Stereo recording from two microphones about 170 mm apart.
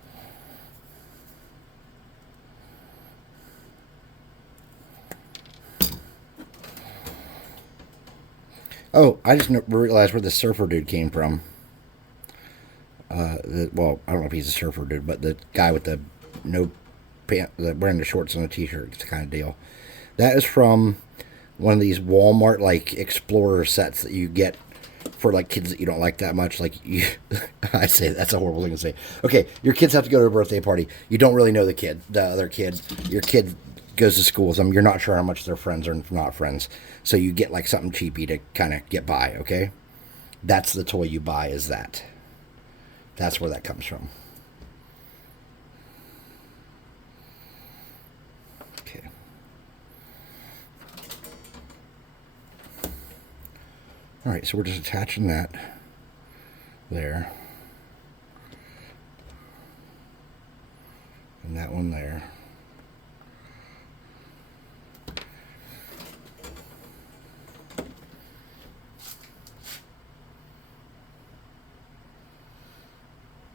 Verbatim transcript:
Oh, I just realized where the surfer dude came from. Uh, the, well, I don't know if he's a surfer dude, but the guy with the no pant, the, wearing the shorts and a t-shirt, it's the kind of deal. That is from one of these Walmart like Explorer sets that you get for like kids that you don't like that much. Like you, I say that's a horrible thing to say. Okay, your kids have to go to a birthday party. You don't really know the kid, the other kid. Your kid goes to school with them. You're not sure how much they're friends or not friends. So you get like something cheapy to kind of get by. Okay, that's the toy you buy. Is that? That's where that comes from. Okay. All right, so we're just attaching that there. And that one there.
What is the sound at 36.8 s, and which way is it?
Speech, 60° right (ahead or behind).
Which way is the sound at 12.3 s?
65° right (ahead or behind).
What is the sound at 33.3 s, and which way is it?
Speech, 60° right (ahead or behind).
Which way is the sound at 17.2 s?
60° right (ahead or behind).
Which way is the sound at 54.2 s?
60° right (ahead or behind).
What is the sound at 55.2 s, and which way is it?
Speech, 65° right (ahead or behind).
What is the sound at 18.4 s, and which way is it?
Speech, 60° right (ahead or behind).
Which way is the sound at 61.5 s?
70° right (ahead or behind).